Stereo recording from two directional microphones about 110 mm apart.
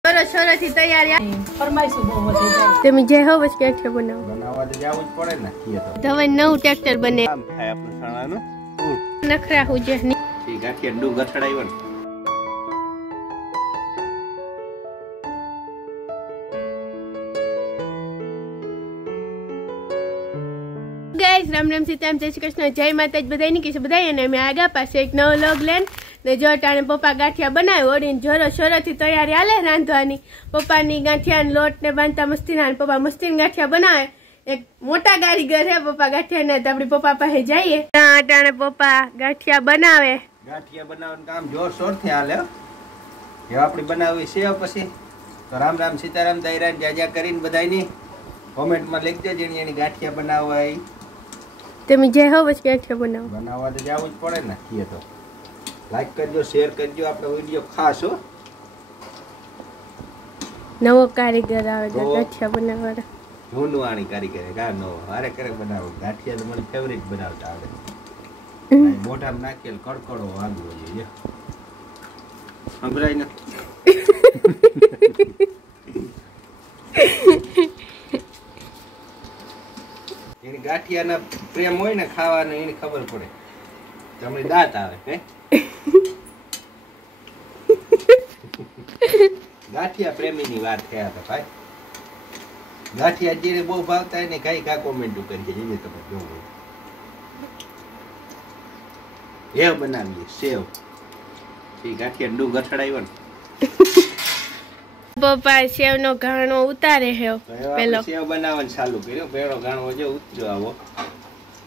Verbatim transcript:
छोरो छोरो थी तैयार फरमाइशो बહુ વધી જાય તમે જે હો બસ ટ્રેક્ટર બનાવો બનાવવા તો જાવું જ પડે ને તો હવે નવું ટ્રેક્ટર બને આમ થાય આપણું સણાનું નખરા હો જે ઠીક આ કે ડુંગર ચડાવ્યો ને गाइस राम राम सीताराम जय श्री कृष्ण जय माता बधाई की बधाई ने मैं आगा पास एक नવો લોગ લેન ने जो टाणे पप्पा गांठिया बनावे ओडीन जोरो शोरो थी तैयारी आले रांधवानी पप्पा नी गांठिया ने लोट ने बांधता मस्ती ना पप्पा मस्ती ने गांठिया बनावे एक मोटा कारीगर है पप्पा गांठिया ने तबड़ी पप्पा पासे जाइए टाणे पप्पा गांठिया बनावे गांठिया बनावવાનું કામ જોર શોર થી હાલે જે આપડી બનાવી છે પછી તો રામ રાम सीताराम दायरा जाजा કરીને બધાઈની कमेंट में लिख दे जेनी एनी गांठिया बनावा आई તમે જે હો બસ ગાંઠિયા બનાવો બનાવવા તો જાવું જ પડે ને કીએ તો લાઈક કરજો શેર કરજો આપણો વિડિયો ખાસ હો નવો કારીગર આવે છે ગાંઠિયા બનાવવાળા જૂનવાણી કારીગર ગા નો હારે કરે બનાવો ગાંઠિયા તો મને ફેવરિટ બનાવતા આવડે મોઢામાં નાખેલ કડકડો વાગવો જોઈએ સંભળાય ને એની ગાંઠિયાના પ્રેમ હોય ને ખાવાનો એની ખબર પડે તમને દાંત આવે હે ગાંઠિયા પ્રેમીની વાત થયા હતા ભાઈ ગાંઠિયા જેને બહુ ભાવતા એને કઈ કા કોમેન્ટ કરી છે તમે જોવો સેવ બનાવીએ સેવ એ ગાંઠિયા ડુંગર ચડાવ્યો ને पप्पा सेव नो घाणो उतारे है पेलो सेव बनावन चालू कर्यो पेलो घाणो जो उतर्यो आवो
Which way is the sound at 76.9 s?
25° left (ahead or behind).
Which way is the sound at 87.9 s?
10° right (ahead or behind).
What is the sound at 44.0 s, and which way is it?
Speech, 30° left (ahead or behind).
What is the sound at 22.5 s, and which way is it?
A woman's voice, 5° left (ahead or behind).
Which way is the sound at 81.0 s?
10° left (ahead or behind).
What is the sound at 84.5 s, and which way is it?
Speech, 10° right (ahead or behind).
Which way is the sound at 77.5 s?
5° left (ahead or behind).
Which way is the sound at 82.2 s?
Centre (ahead or behind).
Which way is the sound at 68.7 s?
25° left (ahead or behind).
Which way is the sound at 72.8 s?
20° left (ahead or behind).